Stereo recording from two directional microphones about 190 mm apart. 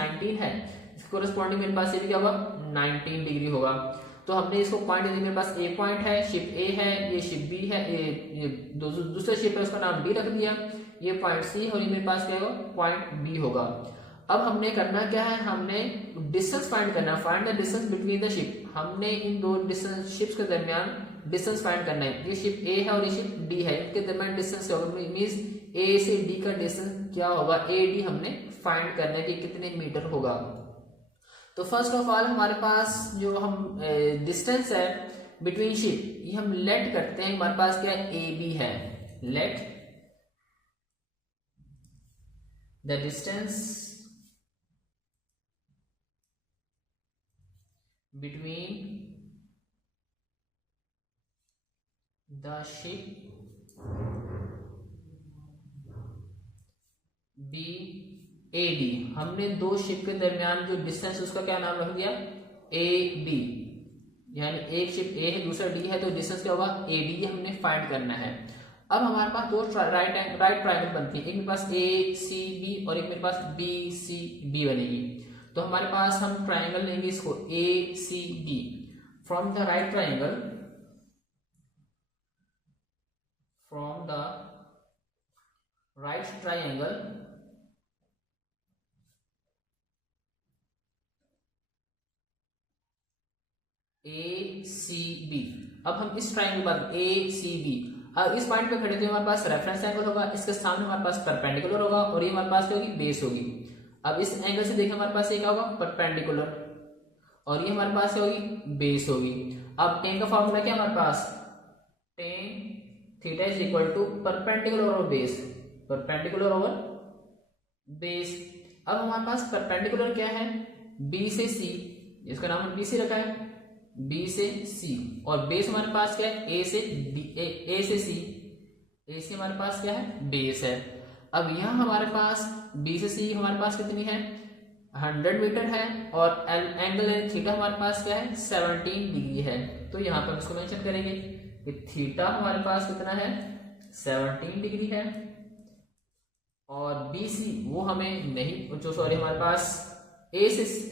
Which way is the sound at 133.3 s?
20° left (ahead or behind).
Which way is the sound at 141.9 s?
20° left (ahead or behind).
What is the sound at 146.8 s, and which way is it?
A man's voice, 20° left (ahead or behind).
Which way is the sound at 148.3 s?
20° left (ahead or behind).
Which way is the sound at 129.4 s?
20° left (ahead or behind).